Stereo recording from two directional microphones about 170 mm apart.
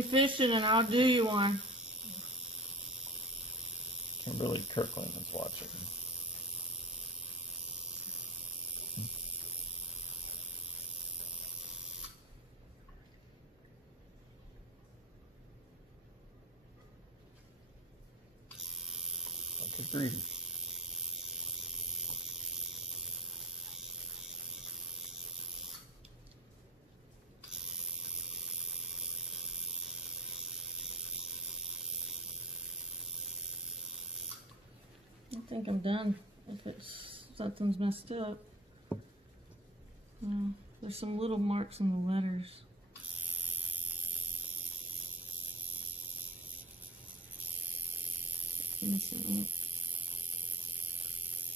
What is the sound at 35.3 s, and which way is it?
Speech, 35° right (ahead or behind).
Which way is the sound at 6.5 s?
Centre (ahead or behind).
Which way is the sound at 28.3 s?
5° right (ahead or behind).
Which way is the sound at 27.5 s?
Centre (ahead or behind).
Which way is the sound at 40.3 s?
35° right (ahead or behind).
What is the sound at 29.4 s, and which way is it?
Ratchet, centre (ahead or behind).